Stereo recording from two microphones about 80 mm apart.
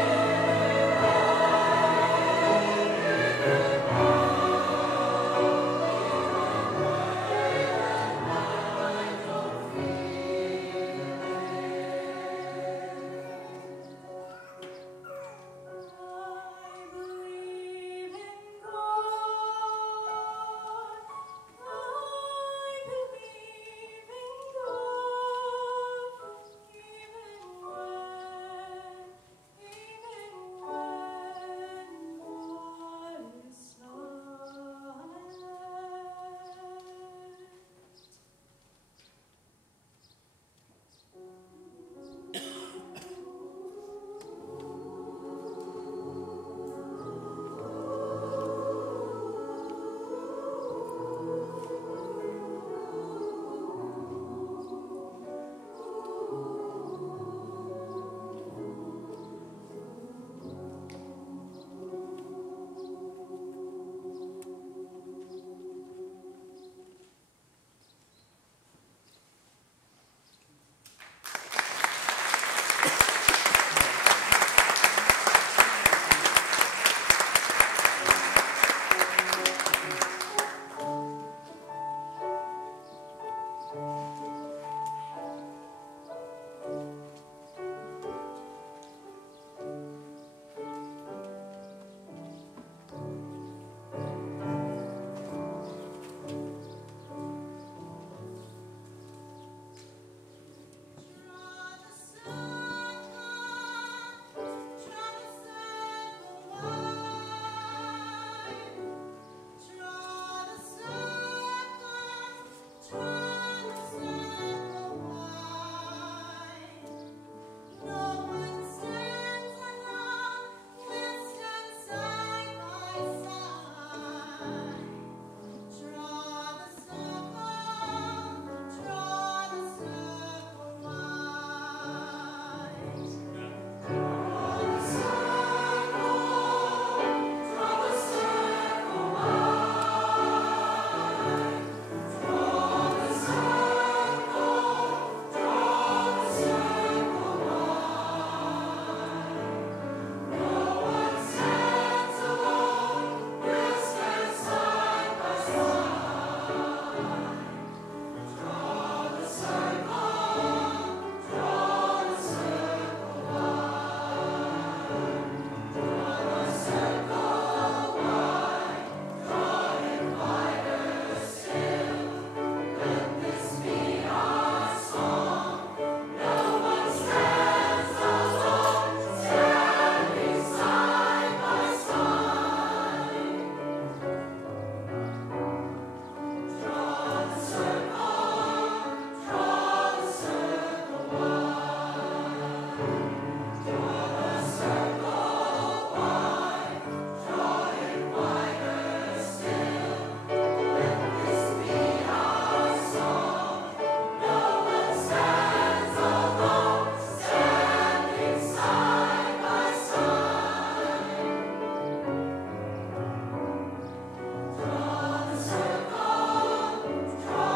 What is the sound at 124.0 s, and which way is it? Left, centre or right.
Music, centre.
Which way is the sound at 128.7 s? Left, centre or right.
Centre.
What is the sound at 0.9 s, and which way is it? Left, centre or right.
Choir, centre.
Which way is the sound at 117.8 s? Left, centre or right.
Centre.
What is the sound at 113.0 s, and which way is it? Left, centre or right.
Music, centre.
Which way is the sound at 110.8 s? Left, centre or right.
Centre.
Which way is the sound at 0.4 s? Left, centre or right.
Centre.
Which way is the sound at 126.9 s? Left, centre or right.
Centre.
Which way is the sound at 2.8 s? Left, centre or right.
Centre.